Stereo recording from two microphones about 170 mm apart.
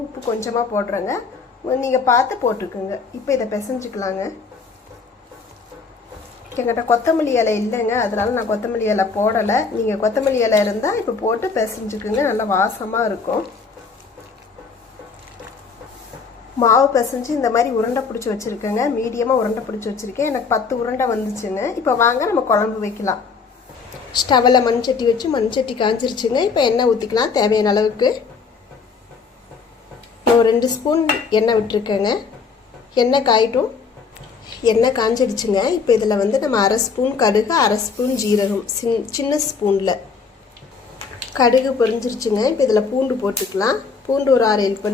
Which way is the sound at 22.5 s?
15° left (ahead or behind).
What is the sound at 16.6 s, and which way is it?
A woman's voice, 20° left (ahead or behind).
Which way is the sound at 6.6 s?
15° left (ahead or behind).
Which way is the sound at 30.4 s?
25° left (ahead or behind).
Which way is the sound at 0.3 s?
15° left (ahead or behind).